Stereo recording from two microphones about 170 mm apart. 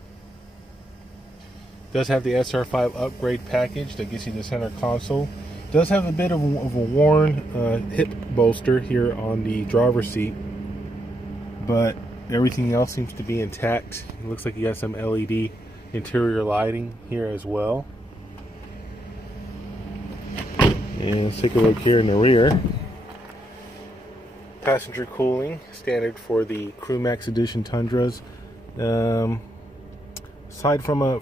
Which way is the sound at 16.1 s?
5° left (ahead or behind).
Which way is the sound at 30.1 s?
20° left (ahead or behind).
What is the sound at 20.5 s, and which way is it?
Power windows, 25° left (ahead or behind).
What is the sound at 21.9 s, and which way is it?
Speech, 30° left (ahead or behind).